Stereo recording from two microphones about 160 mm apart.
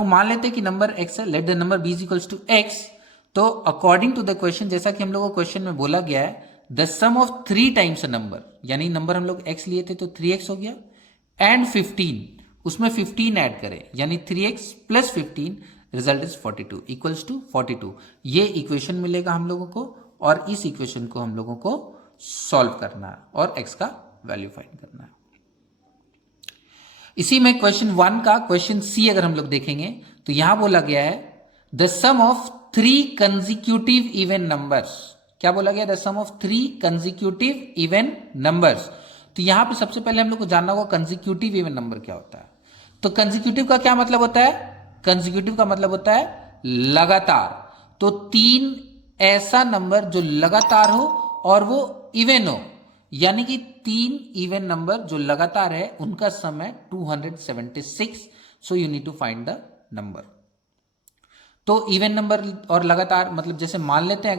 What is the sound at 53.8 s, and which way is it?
Mantra, 35° right (ahead or behind).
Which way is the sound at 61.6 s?
35° right (ahead or behind).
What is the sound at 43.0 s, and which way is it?
Speech, 35° right (ahead or behind).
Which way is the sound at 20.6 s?
40° right (ahead or behind).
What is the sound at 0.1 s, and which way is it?
A man's voice, 40° right (ahead or behind).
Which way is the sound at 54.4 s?
35° right (ahead or behind).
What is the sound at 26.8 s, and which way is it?
A woman's voice, 45° right (ahead or behind).